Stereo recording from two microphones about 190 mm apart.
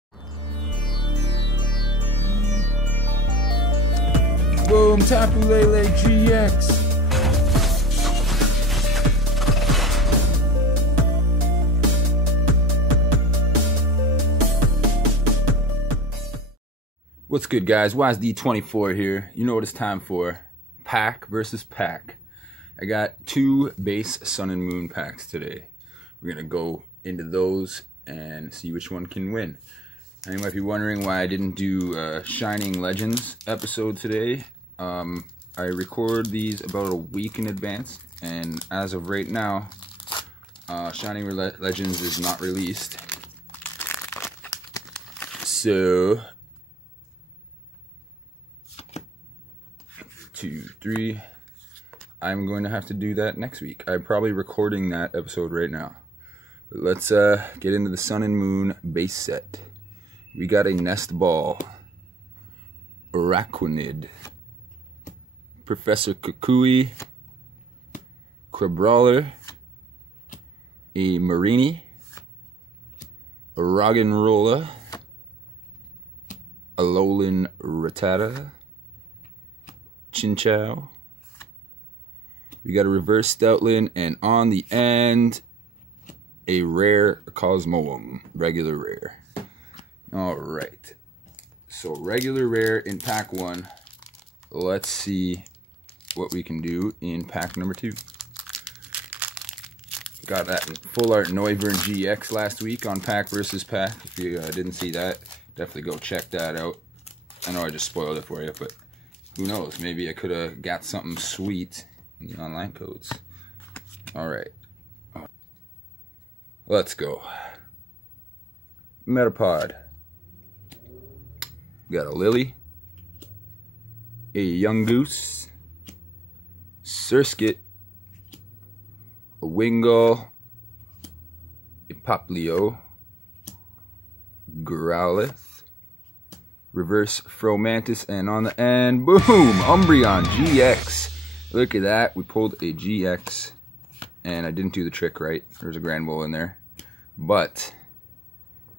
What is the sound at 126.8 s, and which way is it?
Speech, centre (ahead or behind).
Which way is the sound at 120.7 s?
40° left (ahead or behind).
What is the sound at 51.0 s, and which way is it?
Speech, 5° right (ahead or behind).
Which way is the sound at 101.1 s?
15° right (ahead or behind).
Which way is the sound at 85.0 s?
40° right (ahead or behind).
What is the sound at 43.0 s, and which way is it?
Crumpling, 10° left (ahead or behind).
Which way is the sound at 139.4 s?
Centre (ahead or behind).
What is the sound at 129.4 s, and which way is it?
Speech, centre (ahead or behind).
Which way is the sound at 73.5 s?
30° right (ahead or behind).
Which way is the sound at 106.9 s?
35° left (ahead or behind).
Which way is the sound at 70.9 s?
25° right (ahead or behind).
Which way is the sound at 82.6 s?
35° right (ahead or behind).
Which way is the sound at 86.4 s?
35° right (ahead or behind).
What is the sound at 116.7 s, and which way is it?
Speech, centre (ahead or behind).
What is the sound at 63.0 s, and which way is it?
Speech, 30° right (ahead or behind).